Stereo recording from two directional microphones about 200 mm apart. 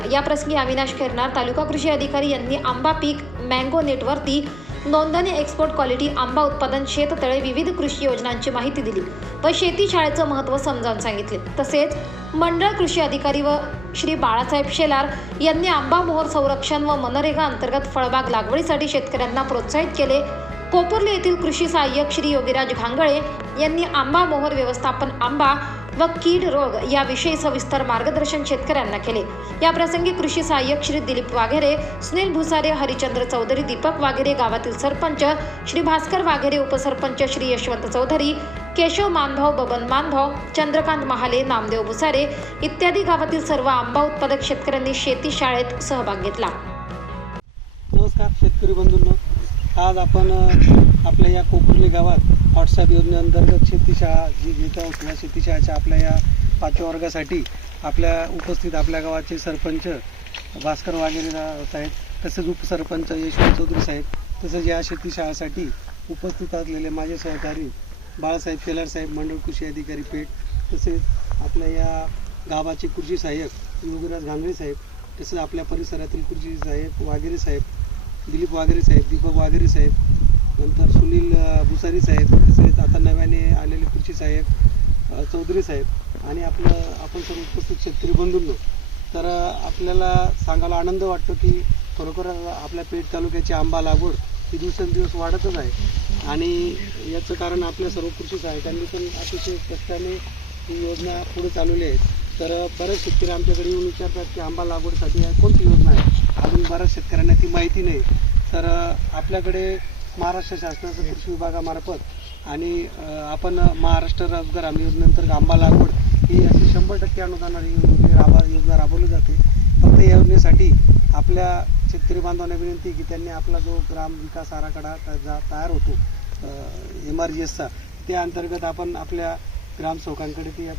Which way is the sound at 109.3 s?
20° right (ahead or behind).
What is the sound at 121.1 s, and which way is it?
Speech, 15° right (ahead or behind).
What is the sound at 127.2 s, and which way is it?
Speech, 20° right (ahead or behind).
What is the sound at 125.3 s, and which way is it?
Speech, 20° right (ahead or behind).